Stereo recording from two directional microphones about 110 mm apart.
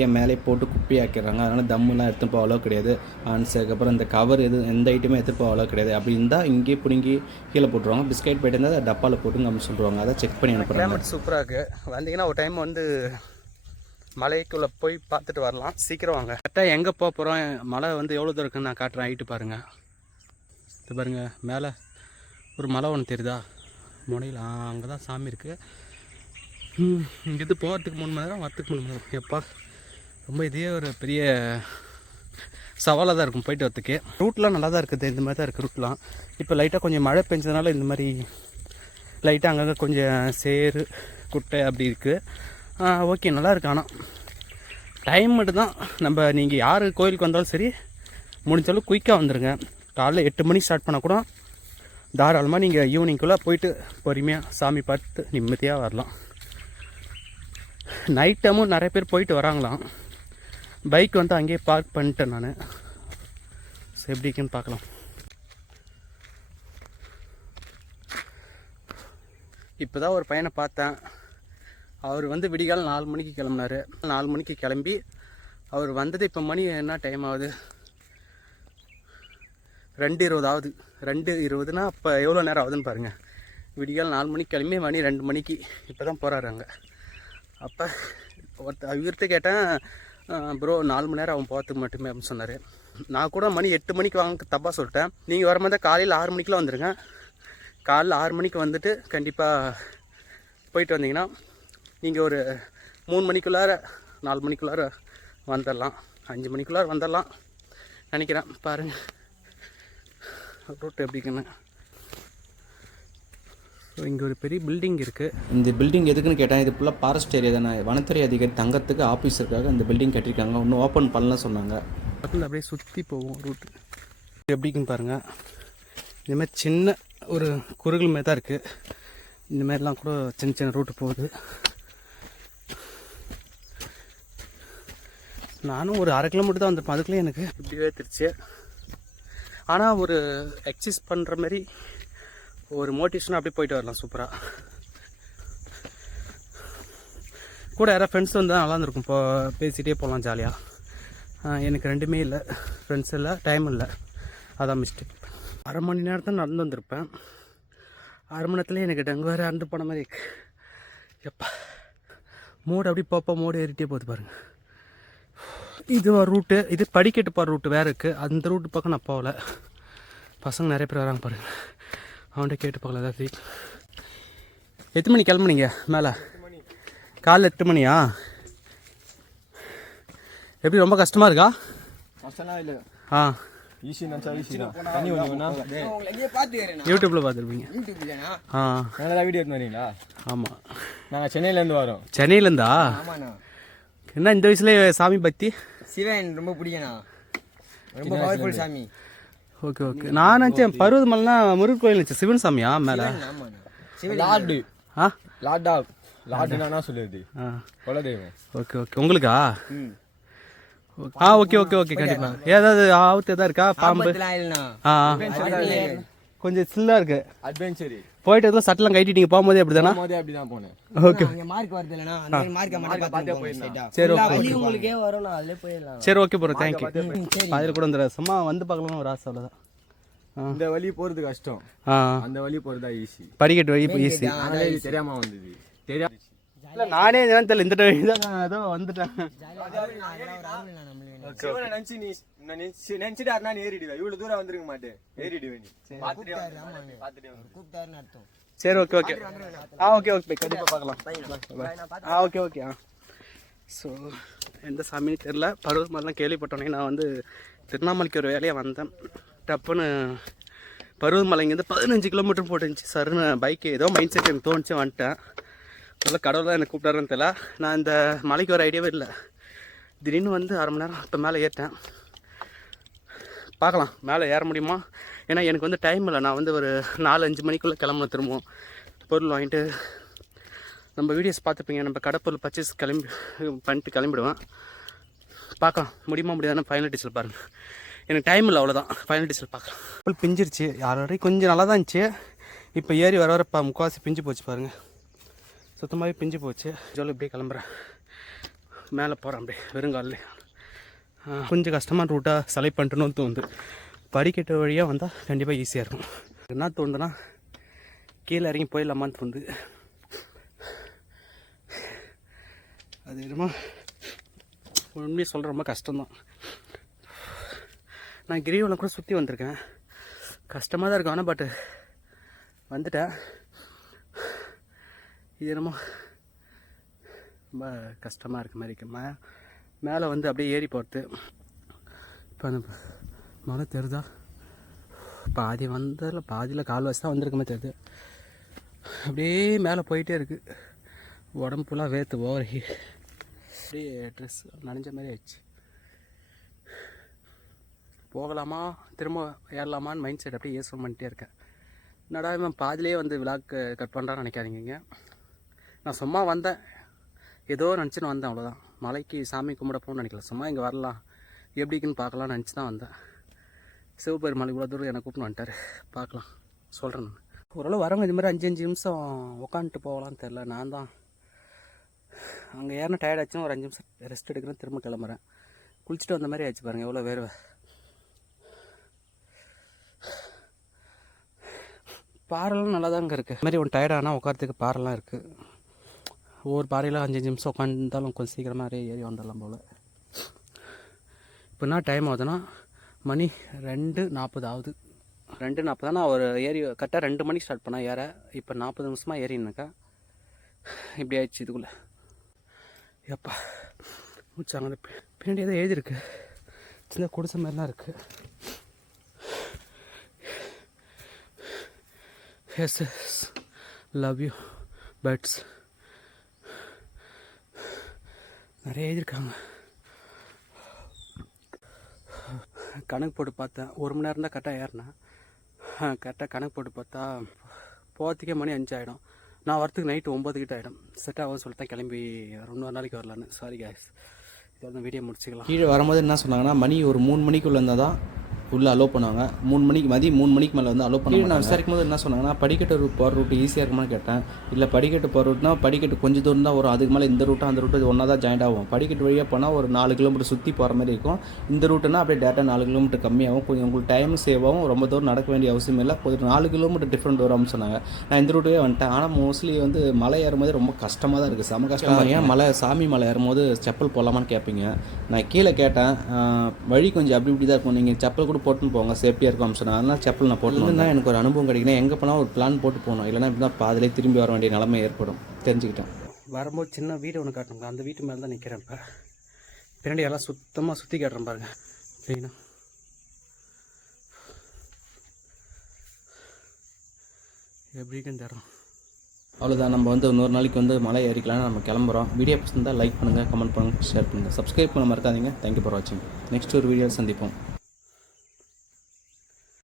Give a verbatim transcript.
மேலே போட்டு குப்பி ஆக்கிடுறாங்க. அதனால் தம்முலாம் எடுத்துகிட்டு போக அளவு கிடையாது. அண்ட் அதுக்கப்புறம் இந்த கவர் எது எந்த ஐட்டமே எடுத்துகிட்டு போக அளவு கிடையாது. அப்படி இருந்தால் இங்கேயே பிடிங்கி கீழே போட்டுருவாங்க. பிஸ்கெட் போய்ட்டு இருந்தால் டப்பாவில் போட்டுங்க அப்படின்னு சொல்லுவாங்க. அதை செக் பண்ணி அனுப்புகிறாங்க. கிளைமேட் சூப்பராக இருக்குது. வந்தீங்கன்னா ஒரு டைம் வந்து மலைக்குள்ளே போய் பார்த்துட்டு வரலாம். சீக்கிரம் வாங்க. கரெக்டாக எங்கே போக போகிறோம், மலை வந்து எவ்வளோ தூரம் இருக்குன்னு நான் காட்டுறேன். ஹைட்டு பாருங்கள். இது பாருங்கள், மேலே ஒரு மலை ஒன்று தெரியுதா முனையில், அங்கே தான் சாமி இருக்குது. இங்கேருந்து போகிறதுக்கு மூணு மணி நேரம், வரத்துக்கு மூணு மணி நேரம். எப்பா ரொம்ப இதே ஒரு பெரிய சவாலாக தான் இருக்கும் போயிட்டு வரத்துக்கு. ரூட்லாம் நல்லா தான் இருக்குது. இந்த மாதிரி தான் இருக்குது ரூட்லாம். இப்போ லைட்டாக கொஞ்சம் மழை பெஞ்சதுனால இந்த மாதிரி லைட்டாக அங்கங்கே கொஞ்சம் சேறு குட்டை அப்படி இருக்குது. ஓகே, நல்லா இருக்கு. ஆனால் டைம் மட்டும் தான். நம்ம நீங்கள் யார் கோயிலுக்கு வந்தாலும் சரி, முடிஞ்சாலும் குயிக்காக வந்துடுங்க. காலைல எட்டு மணிக்கு ஸ்டார்ட் பண்ணால் கூட தாராளமாக நீங்கள் ஈவினிங்குள்ளே போயிட்டு பொறுமையாக சாமி பார்த்து நிம்மதியாக வரலாம். நைட் டைமும் நிறைய பேர் போயிட்டு வராங்களாம். பைக் வந்து அங்கேயே பார்க் பண்ணிட்டேன் நான். ஸோ எப்படி இருக்குன்னு பார்க்கலாம். இப்போ தான் ஒரு பையனை பார்த்தேன். அவர் வந்து விடிகாலம் நாலு மணிக்கு கிளம்புனார். நாலு மணிக்கு கிளம்பி அவர் வந்தது இப்போ மணி என்ன டைம் ஆகுது, ரெண்டு இருபது ஆகுது. ரெண்டு இருபதுனா அப்போ எவ்வளோ நேரம் ஆகுதுன்னு பாருங்கள். விடிகாலம் நாலு மணிக்கு கிளம்பி மணி ரெண்டு மணிக்கு இப்போ தான் போகிறாரு அங்கே. அப்போ ஒருத்த இவர்கிட்ட கேட்டேன், ப்ரோ நாலு மணி நேரம் அவன் போகிறதுக்கு மட்டுமே அப்படின்னு சொன்னார். நான் கூட மணி எட்டு மணிக்கு வாங்க தப்பாக சொல்லிட்டேன். நீங்கள் வர மாதிரி காலையில் ஆறு மணிக்கெலாம் வந்துடுங்க. காலையில் ஆறு மணிக்கு வந்துட்டு கண்டிப்பாக போயிட்டு வந்தீங்கன்னா நீங்கள் ஒரு மூணு மணிக்குள்ளார நாலு மணிக்குள்ளார வந்துடலாம். அஞ்சு மணிக்குள்ளார வந்துடலாம் நினைக்கிறேன். பாருங்கள் ரூட் எப்படிக்குன்னு. ஸோ இங்கே ஒரு பெரிய பில்டிங் இருக்குது. இந்த பில்டிங் எதுக்குன்னு கேட்டேன். இது ஃபுல்லாக ஃபாரஸ்ட் ஏரியா தானே. வனத்துறை அதிகாரி தங்கத்துக்கு ஆஃபீஸருக்காக இந்த பில்டிங் கட்டியிருக்காங்க. இன்னும் ஓப்பன் பண்ணலாம் சொன்னாங்க. பக்கத்தில் அப்படியே சுற்றி போவோம் ரூட்டு. எப்படிக்குன்னு பாருங்கள். இதுமாதிரி சின்ன ஒரு குறுகல் மாரி தான் இருக்குது. இந்தமாரிலாம் கூட சின்ன சின்ன ரூட்டு போகுது. நானும் ஒரு அரை கிலோமீட்டர் தான் வந்திருப்பேன். அதுக்குள்ளே எனக்கு இப்படியே திருச்சி. ஆனால் ஒரு எக்ஸசைஸ் பண்ணுற மாதிரி ஒரு மோட்டிவேஷனாக அப்படியே போயிட்டு வரலாம் சூப்பராக. கூட யாராவது ஃப்ரெண்ட்ஸ் வந்தால் நல்லா இருந்திருக்கும். இப்போ பேசிகிட்டே போகலாம் ஜாலியாக. எனக்கு ரெண்டுமே இல்லை, ஃப்ரெண்ட்ஸ் இல்லை, டைம் இல்லை. அதான் மிஸ்டேக். அரை மணி நேரம் தான் நடந்து வந்திருப்பேன். அரை மணி நேரத்துலேயே எனக்கு டங்கு வேறு அண்டு போன மாதிரி இருக்கு. எப்பா மூடு அப்படி போப்போ மூடு ஏறிட்டே போகுது பாருங்கள். இது ஒரு ரூட்டு. இது படிக்கட்டு போகிற ரூட்டு வேறு இருக்குது. அந்த ரூட்டு பக்கம் நான் போகல. பசங்க நிறைய பேர் வராங்க பாருங்கள். அவன்கிட்ட கேட்டு பார்க்கல ஏதாவது. எத்தனை மணி கிளம்புனீங்க மேலே? காலைல எட்டு மணியா? எப்படி ரொம்ப கஷ்டமாக இருக்கா? கஷ்டம்லாம் இல்லை. ஆ ஈஸி நினச்சா ஈஸி தான். தண்ணி கொஞ்சம் யூடியூப்பில் பார்த்துருப்பீங்க. ஆ நல்லா வீடியோ எடுத்து வரீங்களா? ஆமாம், நாங்கள் சென்னையிலேருந்து வரோம். சென்னையிலேருந்தா? ஆமாண்ணா. என்ன இந்த வயசுல சாமி பக்தி? சிவன் ரொம்ப பிடிக்கண்ணா, ரொம்ப பவர்ஃபுல் சாமி. Okay okay. நான் நினச்சேன் பருவதமலைனா முருகன் கோயில் நினச்சேன். சிவன் சாமியா மேலே? லார்டு. ஆ லார்டா லார்டுனா சொல்லுது. ஆ குலதெய்வம். Okay okay. உங்களுக்கா? ஆ ஓகே ஓகே ஓகே. கண்டிப்பாக. ஏதாவது ஆபத்து எதாவது இருக்கா? பாம்பு? ஆ கொஞ்சம் சில்லாக இருக்கு. அட்வென்ச்சர் போயிட்டு எல்லாம் சட்டெல்லாம் கட்டிட்டீங்க போகும்போதே அப்படி தானே? அப்படிதான் போனேன். ஓகே. மார்க் வருது இல்லைனா அந்த மார்க்கை மட்டும் பார்த்தே போயிடலாம். சரி ஓகே. உங்களுக்கே வரும், நான் அதிலே போயிடலாம். சரி ஓகே ப்ரோ, தேங்க்யூ. அதில் கூட வந்துடுற சும்மா வந்து பார்க்கலாம் ஒரு ஆசை, அவ்வளோதான். இந்த வழி போகிறது கஷ்டம். ஆ அந்த வழி போகிறதா ஈஸி. படிக்கட்டு வழி இப்போ ஈஸி. தெரியாமல் வந்தது தெரியாது. இல்லை நானே என்னன்னு தெரியல, இந்த வழி தான் நான் ஏதோ வந்துட்டேன். நினச்சி நீ நினச்சிட்டாருனா ஏறிடுவேன். இவ்வளோ தூரம் வந்துருக்க மாட்டேன், ஏறிடுவேன். சரி ஓகே ஓகே. ஆ ஓகே ஓகே கண்டிப்பாக பார்க்கலாம். ஆ ஓகே ஓகே. ஆ ஸோ எந்த சாமின்னு தெரில. பருவத் மலைலாம் கேள்விப்பட்டோன்னே நான் வந்து திருவண்ணாமலைக்கு ஒரு வேலையாக வந்தேன். டப்புன்னு பருவத் மலை இங்கேருந்து பதினஞ்சு கிலோமீட்டர் போட்டுருந்துச்சு. சருன்னு பைக்கு ஏதோ மைண்ட் செட் எனக்கு தோணுச்சு வந்துட்டேன். நல்லா கடவுள் தான் எனக்கு கூப்பிட்டாருன்னு தெரியல. நான் இந்த மலைக்கு ஒரு ஐடியாவே இல்லை. திடீர்னு வந்து அரை மணி நேரம் இப்போ மேலே ஏற்றேன். பார்க்கலாம் மேலே ஏற முடியுமா. ஏன்னா எனக்கு வந்து டைம் இல்லை. நான் வந்து ஒரு நாலு அஞ்சு மணிக்குள்ளே கிளம்புன திரும்பவும் பொருள் வாங்கிட்டு நம்ம வீடியோஸ் பார்த்துப்பீங்க. நம்ம கடப்பொருள் பர்ச்சேஸ் கிளம்பி பண்ணிட்டு கிளம்பிடுவேன். பார்க்கலாம் முடியுமா முடியாதானே ஃபைனல் டீச்சல் பாருங்கள். எனக்கு டைம் இல்லை அவ்வளோதான். ஃபைனல் டீச்சல் பார்க்கலாம். பொருள் பிஞ்சிருச்சு. ஆல்ரெடி கொஞ்சம் நல்லா தான் இருந்துச்சு. இப்போ ஏறி வர வரப்போ முக்கால்வாசி பிஞ்சு போச்சு பாருங்கள். சுத்தமாகவே பிஞ்சு போச்சு. ஜோலி இப்படியே கிளம்புறேன். மேலே போகிறேன் அப்படியே வெறுங்காலே. கொஞ்சம் கஷ்டமான ரூட்டாக செலக்ட் பண்ணிட்டணும்னு தோணுது. படிக்கட்டு வழியாக வந்தால் கண்டிப்பாக ஈஸியாக இருக்கும். என்ன தோணுதுன்னா கீழே இறங்கி போயிடலாமான்னு தோணுது. அது என்னமோ உண்மையாக சொல்கிற ரொம்ப கஷ்டம்தான். நான் கிரிவலம் கூட சுற்றி வந்திருக்கேன். கஷ்டமாக தான் இருக்கும். ஆனால் பட்டு வந்துட்டேன். இது என்னமோ ரொம்ப கஷ்டமாக இருக்க மாதிரி இருக்கு. மே மேலே வந்து அப்படியே ஏறி போகிறது. இப்போ அந்த மழை தெரியுதா? பாதி வந்ததில் பாதியில் கால் வச்சு தான் வந்திருக்க மாதிரி தெரியுது. அப்படியே மேலே போயிட்டே இருக்குது. உடம்பு ஃபுல்லாக வேர்த்து ஓவர் ஹீ அப்படியே ட்ரெஸ் நனைஞ்ச மாதிரி ஆயிடுச்சு. போகலாமா திரும்ப ஏறலாமான்னு மைண்ட் செட் அப்படியே யோசனை பண்ணிட்டே இருக்கேன். என்னடா இவன் பாதிலே வந்து விளாக்கு கட் பண்ணுறான்னு நினைக்காதீங்க. நான் சும்மா வந்தேன், ஏதோ நினச்சின்னு வந்தேன், அவ்வளோதான். மலைக்கு சாமி கும்பிட போகணும்னு நினைக்கல. சும்மா இங்கே வரலாம் எப்படிக்குன்னு பார்க்கலான்னு நினச்சி தான் வந்தேன். சிவபெருமாள் இவ்வளோ தூரம் என்னை கூப்பிட்டு வந்துட்டார். பார்க்கலாம் சொல்கிறேன். நான் ஓரளவு வரவங்க இது மாதிரி அஞ்சு அஞ்சு நிமிஷம் உட்காந்துட்டு போகலான்னு தெரில. நான் தான் அங்கே ஏறின டயர்ட் ஆச்சுன்னா ஒரு அஞ்சு நிமிஷம் ரெஸ்ட் எடுக்கிறேன். திரும்ப கிளம்புறேன். குளிச்சுட்டு வந்த மாதிரி ஆச்சு பாருங்கள் எவ்வளோ வேர்வை. பாறைலாம் நல்லா தாங்க இருக்குது. இது மாதிரி ஒன்று டயர்டானால் உட்காரத்துக்கு பாறைலாம் இருக்குது. ஒவ்வொரு பாறையில் அஞ்சு அஞ்சு நிமிஷம் உட்காந்துருந்தாலும் கொஞ்சம் சீக்கிரமாக ஏறி வந்துடலாம் போல். இப்போ என்ன டைம் ஆகுதுன்னா மணி ரெண்டு நாற்பது ஆகுது. ரெண்டு நாற்பது நான் ஒரு ஏறி கரெக்டாக ரெண்டு மணிக்கு ஸ்டார்ட் பண்ணேன் ஏற. இப்போ நாற்பது நிமிஷமாக ஏறினாக்கா இப்படி ஆயிடுச்சு இதுக்குள்ளே. எப்பா மூச்சாங்க. அந்த பின்னாடி ஏதோ எழுதிருக்கு. சின்ன குடிசை மாதிரிலாம் இருக்குது. S S love you birds நிறைய எழுதியிருக்காங்க. கணக்கு போட்டு பார்த்தேன். ஒரு மணி நேரம் தான் கரெக்டாக ஏறினேன். கரெக்டாக கணக்கு போட்டு பார்த்தா போகிறதுக்கே மணி அஞ்சு ஆகிடும். நான் வரத்துக்கு நைட்டு ஒம்பது கிட்ட ஆகிடும். செட் ஆகும் சொல்லிட்டேன். கிளம்பி இன்னொரு நாளைக்கு வரலான்னு. சாரி கேஸ், இதோட வீடியோ முடிச்சுக்கலாம். கீழே வரும்போது என்ன சொன்னாங்கன்னா மணி ஒரு மூணு மணிக்குள்ளே இருந்தால் தான் உள்ளே அலோவ் பண்ணுவாங்க. மூணு மணிக்கு மதியம் மூணு மணிக்கு மேலே வந்து அலோவ் பண்ணி நான் விசாரிக்கும் போது என்ன சொன்னாங்கன்னா படிக்கட்டு போகிற ரூட்டு ஈஸியாக இருக்குமான்னு கேட்டேன். இல்லை படிக்கட்டு போகிற ரூட்னா படிக்கட்டு கொஞ்சம் தூரம் தான் வரும். அதுக்கு மேலே இந்த ரூட்டு அந்த ரூட்டு ஒன்றா தான் ஜாயிண்ட் ஆகும். படிக்கட்டு வழியாக போனால் ஒரு நாலு கிலோமீட்டர் சுற்றி போகிற மாதிரி இருக்கும். இந்த ரூட்டுனா அப்படியே டேரெக்டாக நாலு கிலோமீட்டர் கம்மியாகும். கொஞ்சம் உங்களுக்கு டைம் சேவ் ஆகும். ரொம்ப தூரம் நடக்க வேண்டிய அவசியம் இல்லை. கொஞ்சம் நாலு கிலோமீட்டர் டிஃப்ரெண்ட் வரும்னு சொன்னாங்க. நான் இந்த ரூட்டே வந்துட்டேன். ஆனால் மோஸ்ட்லி வந்து மலை ஏறும்போது ரொம்ப கஷ்டமாக தான் இருக்குது. செம கஷ்டமாக. ஏன் மலை சாமி மலை ஏறும்போது செப்பல் போடலாமான்னு கேட்பீங்க. நான் கீழே கேட்டேன். வழி கொஞ்சம் அப்படி இப்படி தான் இருக்கும். நீங்கள் செப்பல் கூட போட்டுன்னு போங்க, சேஃப்டியாக இருக்கும் சொன்னாங்க. அதனால் செப்பல் நான் போட்டு தான் எனக்கு ஒரு அனுபவம் கிடைக்கணும். எங்கே போனால் ஒரு பிளான் போட்டு போகணும். இல்லைனா இப்படி தான் பாதிலே திரும்பி வர வேண்டிய நிலைமை ஏற்படும். தெரிஞ்சுக்கிட்டேன். வரும்போது சின்ன வீடு ஒன்று காட்டுங்க. அந்த வீட்டு மேலே தான் நிற்கிறேன். இப்போ பின்னாடி எல்லாம் சுத்தமாக சுற்றி காட்டுறேன் பாருங்கள். க்ளீனாக எப்படின்னு தரோம். அவ்வளோதான். நம்ம வந்து இன்னொரு நாளைக்கு வந்து மலை ஏறிக்கலாம்னு நம்ம கிளம்புறோம். வீடியோ பிடிச்சிருந்தால் லைக் பண்ணுங்கள், கமெண்ட் பண்ணுங்கள், ஷேர் பண்ணுங்கள், சப்ஸ்கிரைப் பண்ண மறக்காதீங்க. தேங்க்யூ ஃபார் வாட்சிங். நெக்ஸ்ட் ஒரு வீடியோ சந்திப்போம்.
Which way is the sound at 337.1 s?
50° left (ahead or behind).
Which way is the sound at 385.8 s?
20° left (ahead or behind).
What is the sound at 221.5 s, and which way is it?
Speech, 40° left (ahead or behind).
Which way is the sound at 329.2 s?
15° left (ahead or behind).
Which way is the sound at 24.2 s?
Centre (ahead or behind).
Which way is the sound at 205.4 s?
40° left (ahead or behind).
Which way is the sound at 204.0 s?
40° left (ahead or behind).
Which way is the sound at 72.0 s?
35° left (ahead or behind).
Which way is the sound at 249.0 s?
10° left (ahead or behind).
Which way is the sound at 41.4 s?
5° left (ahead or behind).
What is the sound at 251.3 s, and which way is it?
Speech, 5° left (ahead or behind).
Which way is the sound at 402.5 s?
25° left (ahead or behind).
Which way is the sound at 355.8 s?
25° left (ahead or behind).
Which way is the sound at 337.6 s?
40° left (ahead or behind).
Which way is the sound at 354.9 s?
30° left (ahead or behind).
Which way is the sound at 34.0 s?
20° left (ahead or behind).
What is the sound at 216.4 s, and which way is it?
A man's voice, centre (ahead or behind).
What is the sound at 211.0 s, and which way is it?
A man's voice, 5° left (ahead or behind).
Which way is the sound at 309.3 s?
15° left (ahead or behind).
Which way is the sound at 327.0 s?
25° left (ahead or behind).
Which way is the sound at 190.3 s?
Centre (ahead or behind).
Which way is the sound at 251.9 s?
25° left (ahead or behind).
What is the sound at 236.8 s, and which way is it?
Speech, 20° left (ahead or behind).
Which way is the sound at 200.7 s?
Centre (ahead or behind).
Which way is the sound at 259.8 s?
Centre (ahead or behind).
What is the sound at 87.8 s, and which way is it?
Speech, 25° left (ahead or behind).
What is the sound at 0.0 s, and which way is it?
Speech, 90° right.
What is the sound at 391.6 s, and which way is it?
Speech, 15° left (ahead or behind).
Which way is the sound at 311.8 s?
20° left (ahead or behind).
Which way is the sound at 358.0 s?
35° left (ahead or behind).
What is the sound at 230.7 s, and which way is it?
Speech, 20° left (ahead or behind).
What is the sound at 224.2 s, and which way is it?
Speech, 90° left.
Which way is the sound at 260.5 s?
20° left (ahead or behind).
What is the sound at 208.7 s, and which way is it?
Speech, 5° left (ahead or behind).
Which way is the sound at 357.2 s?
25° left (ahead or behind).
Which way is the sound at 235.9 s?
10° left (ahead or behind).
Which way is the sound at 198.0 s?
45° left (ahead or behind).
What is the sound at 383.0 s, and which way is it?
Speech, 15° left (ahead or behind).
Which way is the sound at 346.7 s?
30° left (ahead or behind).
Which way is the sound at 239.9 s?
30° left (ahead or behind).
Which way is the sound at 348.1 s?
25° left (ahead or behind).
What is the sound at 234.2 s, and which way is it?
Speech, 35° left (ahead or behind).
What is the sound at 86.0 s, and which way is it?
Speech, 25° left (ahead or behind).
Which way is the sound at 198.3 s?
20° left (ahead or behind).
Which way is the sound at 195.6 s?
20° left (ahead or behind).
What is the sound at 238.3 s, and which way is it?
Speech, centre (ahead or behind).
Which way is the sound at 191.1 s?
45° left (ahead or behind).